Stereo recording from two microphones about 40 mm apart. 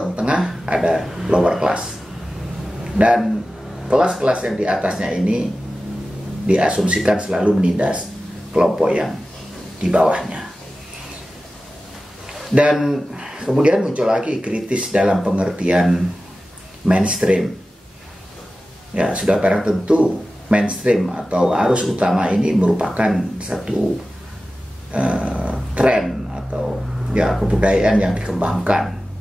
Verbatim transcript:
tengah ada lower class. Dan kelas-kelas yang di atasnya ini diasumsikan selalu menindas kelompok yang di bawahnya. Dan kemudian muncul lagi kritis dalam pengertian mainstream. Ya, sudah barang tentu mainstream atau arus utama ini merupakan satu uh, tren atau ya kebudayaan yang dikembangkan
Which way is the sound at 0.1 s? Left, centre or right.
Right.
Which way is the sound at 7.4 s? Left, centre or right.
Right.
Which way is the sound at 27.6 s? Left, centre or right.
Right.